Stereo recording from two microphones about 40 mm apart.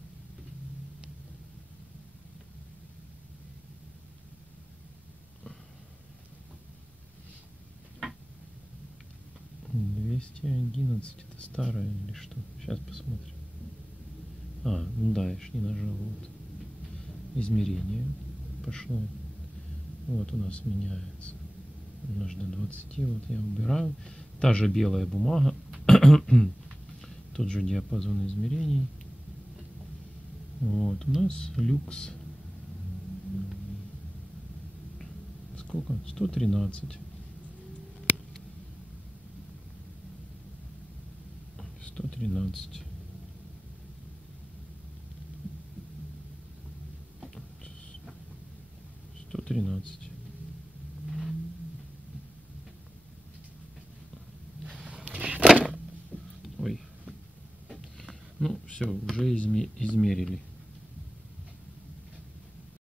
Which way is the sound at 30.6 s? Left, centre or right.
Centre.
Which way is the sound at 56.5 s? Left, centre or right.
Centre.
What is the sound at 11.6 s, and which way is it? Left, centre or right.
Speech, centre.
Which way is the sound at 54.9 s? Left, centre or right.
Right.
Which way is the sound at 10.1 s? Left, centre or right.
Left.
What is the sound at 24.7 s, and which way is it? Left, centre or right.
A man's voice, centre.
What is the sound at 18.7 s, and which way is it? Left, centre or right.
Speech, centre.